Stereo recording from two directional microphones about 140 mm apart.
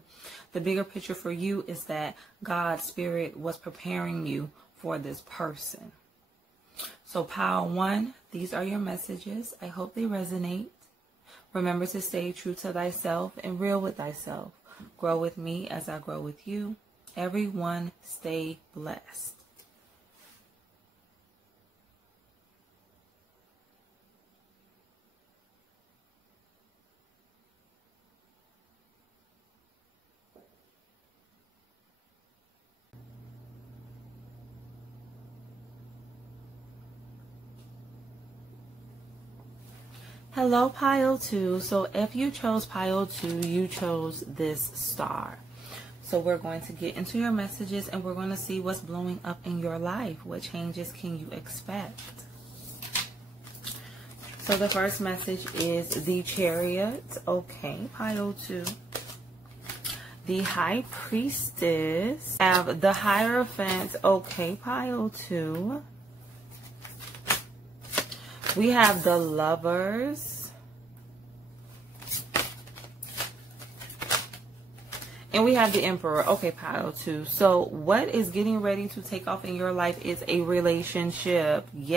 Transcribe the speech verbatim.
The bigger picture for you is that God's Spirit was preparing you for this person. So pile one, these are your messages. I hope they resonate. Remember to stay true to thyself and real with thyself. Grow with me as I grow with you. Everyone stay blessed. Hello, pile two. So if you chose pile two, you chose this star. So we're going to get into your messages and we're going to see what's blowing up in your life. What changes can you expect? So the first message is the Chariot. Okay, pile two. The High Priestess. Have the Hierophant. Okay, pile two. We have the Lovers. And we have the Emperor. Okay, pile two. So what is getting ready to take off in your life is a relationship. Yes.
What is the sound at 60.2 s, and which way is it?
Speech, 10° left (ahead or behind).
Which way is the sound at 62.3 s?
5° right (ahead or behind).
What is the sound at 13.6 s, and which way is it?
Speech, 15° right (ahead or behind).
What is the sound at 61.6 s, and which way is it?
Speech, 15° left (ahead or behind).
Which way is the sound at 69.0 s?
20° right (ahead or behind).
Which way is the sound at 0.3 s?
Centre (ahead or behind).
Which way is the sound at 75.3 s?
5° right (ahead or behind).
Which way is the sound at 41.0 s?
5° left (ahead or behind).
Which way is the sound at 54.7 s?
5° left (ahead or behind).